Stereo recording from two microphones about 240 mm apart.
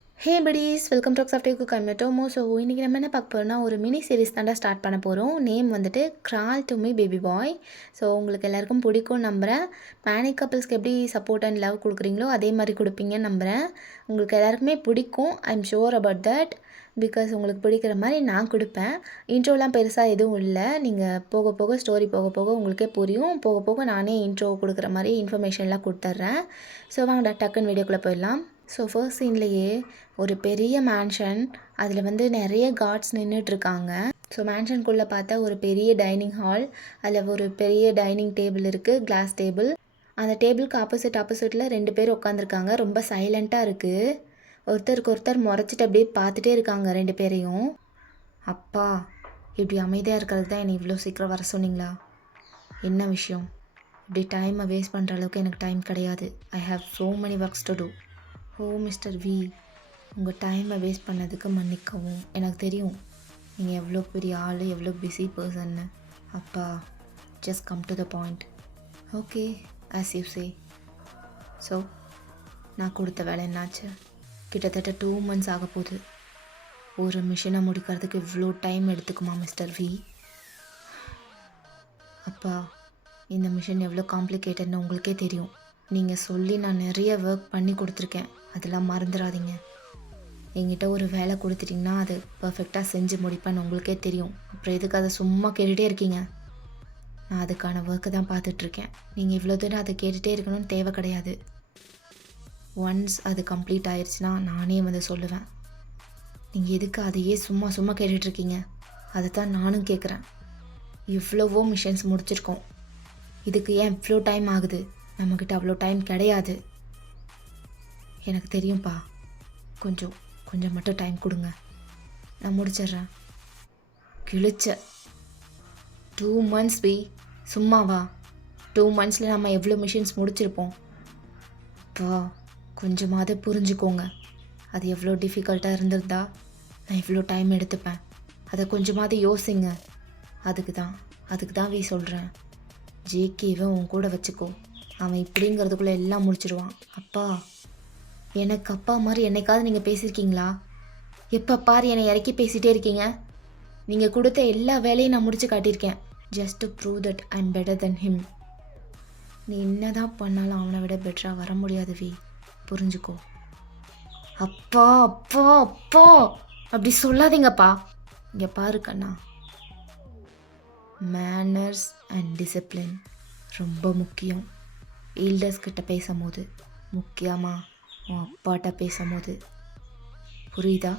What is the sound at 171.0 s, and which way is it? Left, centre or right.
Speech, right.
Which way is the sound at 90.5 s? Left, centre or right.
Right.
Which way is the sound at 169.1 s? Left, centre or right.
Centre.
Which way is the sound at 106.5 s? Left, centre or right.
Right.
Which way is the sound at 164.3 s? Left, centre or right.
Right.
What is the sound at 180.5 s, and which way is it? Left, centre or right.
Speech, right.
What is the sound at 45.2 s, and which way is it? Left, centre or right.
Speech, right.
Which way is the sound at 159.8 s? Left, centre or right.
Right.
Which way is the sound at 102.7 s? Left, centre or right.
Right.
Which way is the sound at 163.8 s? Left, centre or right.
Centre.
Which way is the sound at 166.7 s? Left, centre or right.
Right.